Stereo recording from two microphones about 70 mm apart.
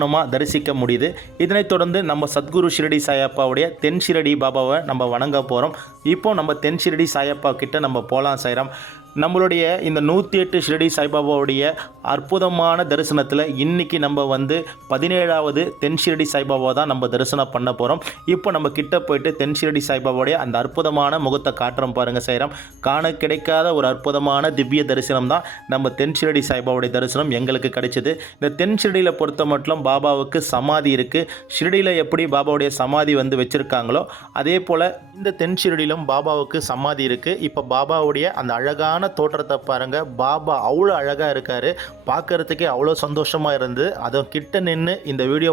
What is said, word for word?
நம்ம தரிசிக்க முடியுது. இதனைத் தொடர்ந்து நம்ம சத்குரு ஷிரடி சாயப்பாவுடைய தென் ஷிரடி பாபாவை நம்ம வணங்க போகிறோம். இப்போது நம்ம தென் ஷிரடி சாயப்பா கிட்ட நம்ம போகலாம். சாய்ராம். நம்மளுடைய இந்த நூற்றி எட்டு ஷிரடி சாய்பாபாவுடைய அற்புதமான தரிசனத்தில் இன்றைக்கி நம்ம வந்து பதினேழாவது தென் ஷிரடி சாய்பாபா தான் நம்ம தரிசனம் பண்ண போகிறோம். இப்போ நம்ம கிட்ட போயிட்டு தென் ஷிரடி சாய்பாபாவுடைய அந்த அற்புதமான முகத்தை காட்டுறோம் பாருங்கள் சாய்ராம். காண கிடைக்காத ஒரு அற்புதமான திவ்ய தரிசனம் தான் நம்ம தென் ஷிரடி சாய்பாபாவுடைய தரிசனம் எங்களுக்கு கிடைச்சிது. இந்த தென் ஷிரடியில் பொறுத்த மட்டும் பாபாவுக்கு சமாதி இருக்குது. ஷிரடியில் எப்படி பாபாவுடைய சமாதி வந்து வச்சுருக்காங்களோ அதே போல் இந்த தென் ஷிரடியிலும் பாபாவுக்கு சமாதி இருக்குது. இப்போ பாபாவுடைய அந்த அழகான தோற்றத்தை பாருங்க. பாபா அவ்வளோ அழகாக இருக்காரு, பார்க்கறதுக்கே அவ்வளோ சந்தோஷமாக இருந்து அதுவும் கிட்ட நின்று இந்த வீடியோ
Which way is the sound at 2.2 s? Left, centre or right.
Right.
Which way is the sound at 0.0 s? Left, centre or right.
Right.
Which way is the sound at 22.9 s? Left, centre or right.
Right.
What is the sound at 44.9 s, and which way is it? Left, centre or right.
Speech, right.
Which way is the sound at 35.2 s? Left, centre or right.
Right.